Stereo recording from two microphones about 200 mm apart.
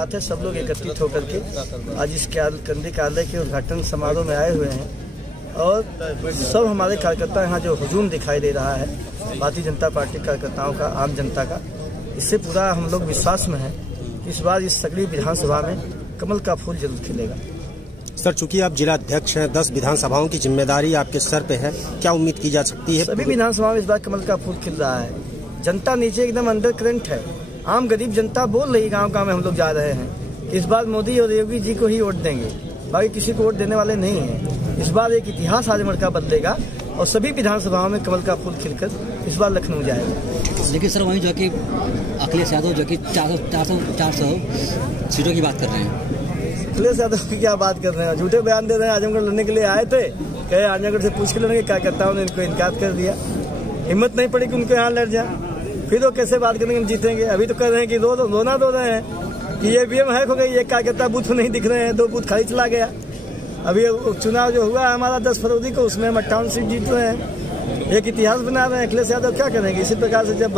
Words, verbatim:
सब लोग एकत्रित होकर के आज इस केंद्रीय कार्यालय के उद्घाटन समारोह में आए हुए हैं और सब हमारे कार्यकर्ता यहाँ जो हुजूम दिखाई दे रहा है भारतीय जनता पार्टी कार्यकर्ताओं का, आम जनता का, इससे पूरा हम लोग विश्वास में हैं कि इस बार इस सकरी विधानसभा में कमल का फूल जरूर खिलेगा। सर, चूंकि आप जिला अध्यक्ष हैं, दस विधानसभाओं की जिम्मेदारी आपके सर पे है, क्या उम्मीद की जा सकती है? सभी विधानसभा में इस बार कमल का फूल खिल रहा है। जनता नीचे एकदम अंडर करंट है, आम गरीब जनता बोल रही गांव गांव में हम लोग जा रहे हैं कि इस बार मोदी और योगी जी को ही वोट देंगे, बाकी किसी को वोट देने वाले नहीं हैं। इस बार एक इतिहास आजमगढ़ का बदलेगा और सभी विधानसभाओं में कमल का फूल खिलकर इस बार लखनऊ जाएगा। लेकिन सर वहीं जो कि अखिलेश यादव जो कि चार सौ चार सौ चार सौ सीटों की बात कर रहे हैं। अखिलेश यादव की क्या बात कर रहे हैं, झूठे बयान दे रहे हैं। आजमगढ़ लड़ने के लिए आए थे, कहे आजमगढ़ से पूछ के लड़ेंगे, कार्यकर्ताओं ने इनको इनकार कर दिया। हिम्मत नहीं पड़ी कि उनके यहाँ लड़ जाए, फिर वो कैसे बात करेंगे हम जीतेंगे। अभी तो कर रहे हैं कि रो रोना रो रहे हैं कि ये ईवीएम हैक हो गई, एक कार्यकर्ता बूथ नहीं दिख रहे हैं, दो बूथ खाली चला गया। अभी चुनाव जो हुआ है हमारा दस फरवरी को, उसमें हम अट्ठावन सीट जीत रहे हैं, एक इतिहास बना रहे हैं। अखिलेश यादव क्या करेंगे? इसी प्रकार से जब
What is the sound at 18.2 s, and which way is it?
Speech, 10° left (ahead or behind).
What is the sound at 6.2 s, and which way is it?
Speech, 10° left (ahead or behind).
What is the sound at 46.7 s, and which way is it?
Speech, 15° right (ahead or behind).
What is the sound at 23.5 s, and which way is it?
A man's voice, 10° right (ahead or behind).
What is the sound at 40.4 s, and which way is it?
Speech, 40° right (ahead or behind).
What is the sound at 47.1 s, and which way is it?
A man's voice, 15° right (ahead or behind).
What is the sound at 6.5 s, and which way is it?
Speech, 10° right (ahead or behind).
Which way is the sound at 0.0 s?
5° right (ahead or behind).